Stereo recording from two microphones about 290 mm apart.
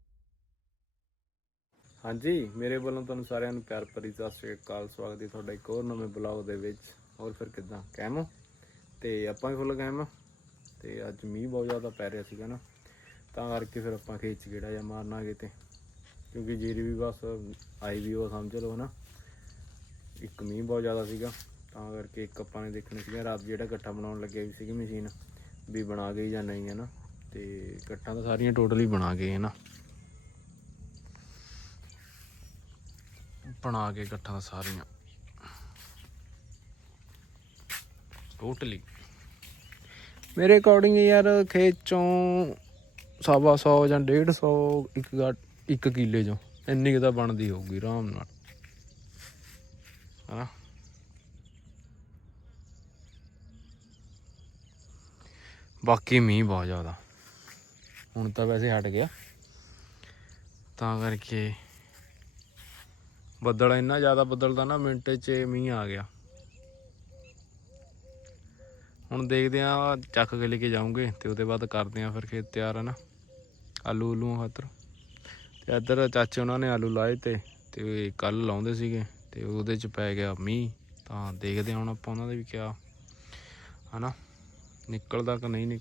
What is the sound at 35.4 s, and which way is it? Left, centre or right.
Dog, centre.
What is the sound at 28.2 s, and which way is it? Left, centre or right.
Speech, left.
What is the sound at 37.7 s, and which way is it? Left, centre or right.
Drip, centre.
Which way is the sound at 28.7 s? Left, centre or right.
Centre.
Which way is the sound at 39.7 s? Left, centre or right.
Centre.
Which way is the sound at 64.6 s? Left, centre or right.
Centre.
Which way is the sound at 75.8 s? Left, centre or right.
Centre.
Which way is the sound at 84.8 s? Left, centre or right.
Centre.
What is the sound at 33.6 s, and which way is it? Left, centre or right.
Speech, centre.